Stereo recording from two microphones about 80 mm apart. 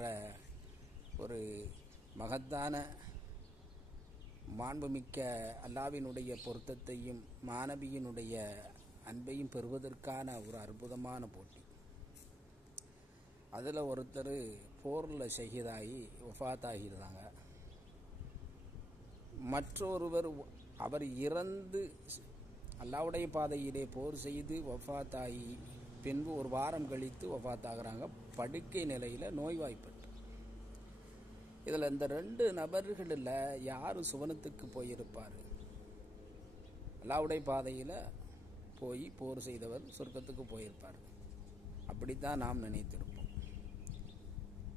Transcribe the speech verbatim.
ஒரு மகத்தான மாண்புமிக்க அல்லாஹ்வினுடைய பொருத்தத்தையும் மாணவியினுடைய அன்பையும் பெறுவதற்கான ஒரு அற்புதமான போட்டி. அதில் ஒருத்தர் போரில் ஷஹீதாகி வஃபாத்தாகிருந்தாங்க. மற்றொருவர் அவர் இறந்து அல்லாஹ்வுடைய பாதையிலே போர் செய்து வஃபாத்தாகி பின்பு ஒரு வாரம் கழித்து வஃபாத்தாகிறாங்க, படுக்கை நிலையில் நோய்வாய்ப்பட்டு. இதில் இந்த ரெண்டு நபர்களில் யார் சுவனத்துக்கு போயிருப்பார்? அல்லாஹ்வுடைய பாதையில் போய் போர் செய்தவர் சொர்க்கத்துக்கு போயிருப்பார். அப்படித்தான் நாம் நினைத்திருப்போம்.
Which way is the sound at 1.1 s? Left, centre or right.
Right.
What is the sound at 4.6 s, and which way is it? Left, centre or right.
A man's voice, right.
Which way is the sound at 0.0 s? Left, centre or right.
Right.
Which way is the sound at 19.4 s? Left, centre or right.
Right.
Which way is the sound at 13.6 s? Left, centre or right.
Right.